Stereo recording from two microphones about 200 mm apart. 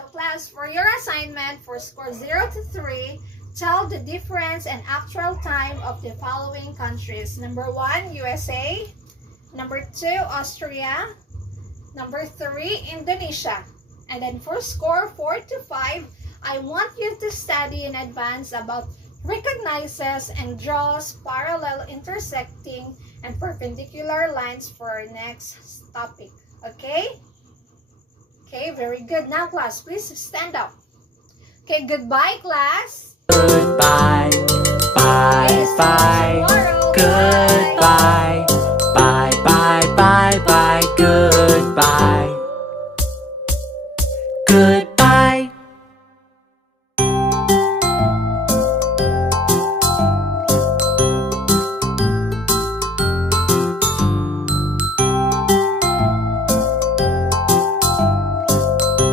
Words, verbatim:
Class, for your assignment for score zero to three, tell the difference and actual time of the following countries. Number one, U S A. Number two, Austria. Number three, Indonesia. And then for score four to five, I want you to study in advance about recognizes and draws parallel, intersecting, and perpendicular lines for our next topic. Okay? Okay, very good. Now, class, please stand up. Okay, goodbye, class. Goodbye. Bye, okay, bye. Goodbye. Bye, bye, bye, bye. Goodbye. Goodbye.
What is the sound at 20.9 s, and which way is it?
A woman's voice, 20° left (ahead or behind).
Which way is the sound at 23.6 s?
15° left (ahead or behind).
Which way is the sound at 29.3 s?
20° left (ahead or behind).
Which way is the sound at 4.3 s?
20° left (ahead or behind).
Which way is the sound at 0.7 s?
15° left (ahead or behind).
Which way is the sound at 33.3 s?
Centre (ahead or behind).